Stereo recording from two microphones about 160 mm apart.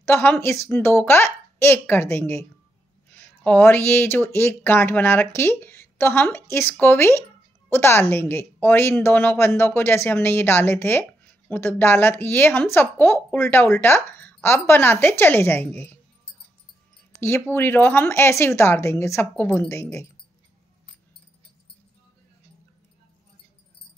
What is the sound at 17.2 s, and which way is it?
A woman's voice, 15° left (ahead or behind).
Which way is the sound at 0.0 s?
15° left (ahead or behind).